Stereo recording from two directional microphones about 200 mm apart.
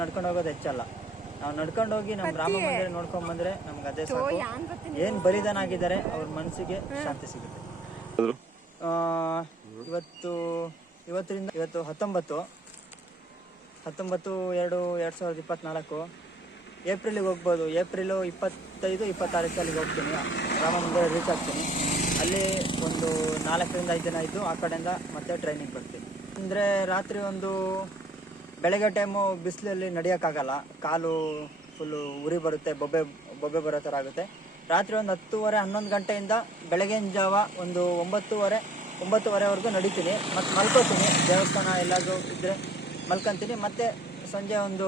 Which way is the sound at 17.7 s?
5° left (ahead or behind).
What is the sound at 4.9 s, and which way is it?
Speech, 5° left (ahead or behind).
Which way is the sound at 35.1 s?
25° left (ahead or behind).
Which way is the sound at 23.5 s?
10° left (ahead or behind).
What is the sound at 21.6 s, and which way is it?
Lawn mower, 40° left (ahead or behind).